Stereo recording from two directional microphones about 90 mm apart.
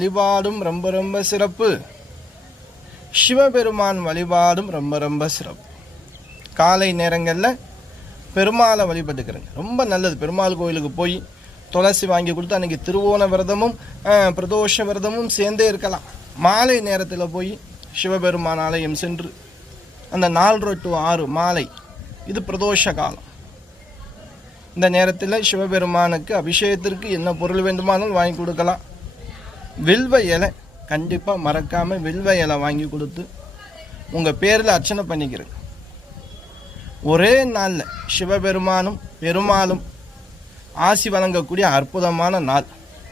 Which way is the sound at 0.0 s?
10° right (ahead or behind).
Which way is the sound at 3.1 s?
15° right (ahead or behind).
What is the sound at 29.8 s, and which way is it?
A man's voice, 15° right (ahead or behind).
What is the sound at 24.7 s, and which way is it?
A man's voice, 10° right (ahead or behind).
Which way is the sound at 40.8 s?
15° right (ahead or behind).